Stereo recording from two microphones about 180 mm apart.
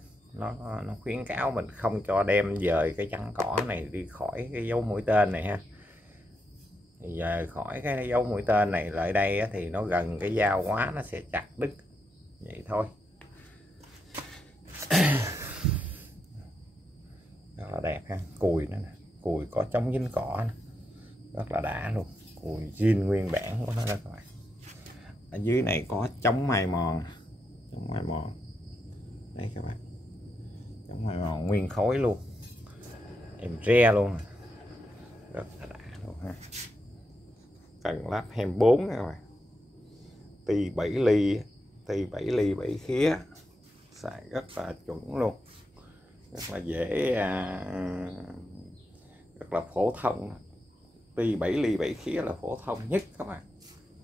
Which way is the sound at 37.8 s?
Centre (ahead or behind).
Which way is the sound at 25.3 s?
10° left (ahead or behind).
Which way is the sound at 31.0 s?
30° left (ahead or behind).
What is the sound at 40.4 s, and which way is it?
Speech, centre (ahead or behind).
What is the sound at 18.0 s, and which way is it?
Speech, 15° right (ahead or behind).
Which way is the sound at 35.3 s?
10° right (ahead or behind).